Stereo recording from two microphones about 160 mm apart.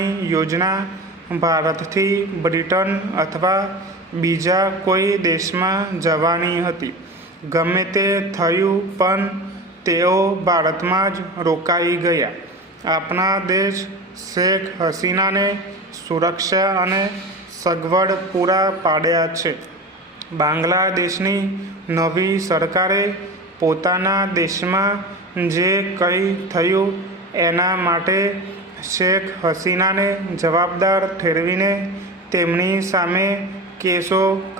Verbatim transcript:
યોજના ભારતથી બ્રિટન અથવા બીજા કોઈ દેશમાં જવાની હતી. ગમે તે થયું પણ તેઓ ભારતમાં જ રોકાઈ ગયા. આપણા દેશ શેખ હસીનાને સુરક્ષા અને સગવડ પૂરા પાડ્યા છે. બાંગ્લાદેશની નવી સરકારે પોતાના દેશમાં જે કંઈ થયું એના માટે શેખ હસીનાને જવાબદાર ઠેરવીને તેમની સામે કેસો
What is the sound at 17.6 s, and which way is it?
A man's voice, 20° right (ahead or behind).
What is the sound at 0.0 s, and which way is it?
Speech, 20° right (ahead or behind).